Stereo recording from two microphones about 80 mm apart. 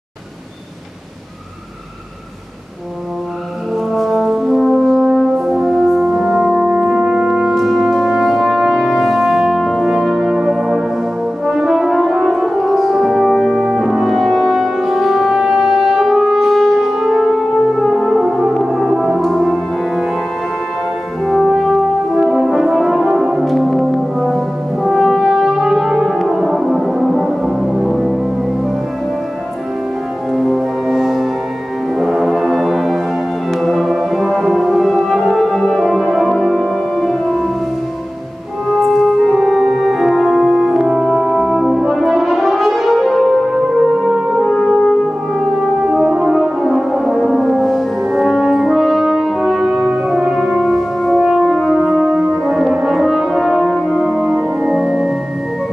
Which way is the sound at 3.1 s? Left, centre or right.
Centre.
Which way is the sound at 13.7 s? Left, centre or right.
Centre.